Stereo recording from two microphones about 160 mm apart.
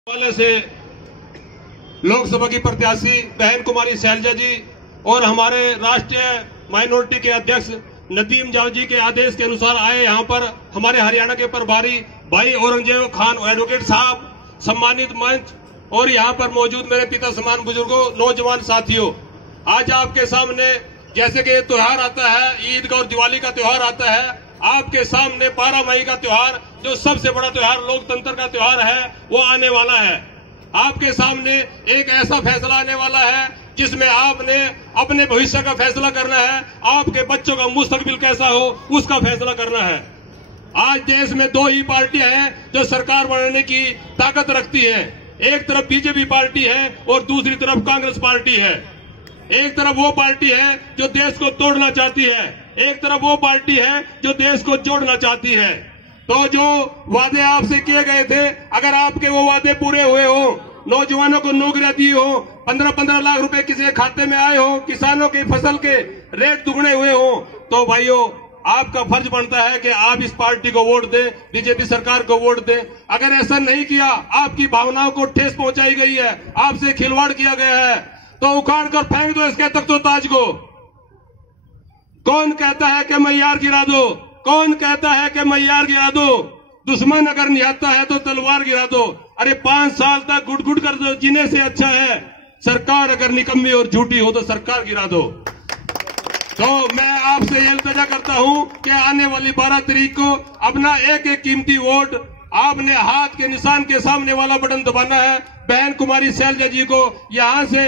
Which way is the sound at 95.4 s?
60° right (ahead or behind).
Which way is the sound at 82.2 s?
30° left (ahead or behind).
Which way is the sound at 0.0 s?
35° left (ahead or behind).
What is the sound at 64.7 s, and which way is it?
A man's voice, 30° left (ahead or behind).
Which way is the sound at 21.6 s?
35° left (ahead or behind).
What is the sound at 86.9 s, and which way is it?
A man's voice, 30° left (ahead or behind).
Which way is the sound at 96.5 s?
30° left (ahead or behind).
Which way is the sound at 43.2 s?
35° left (ahead or behind).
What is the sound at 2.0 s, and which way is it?
A man's voice, 30° left (ahead or behind).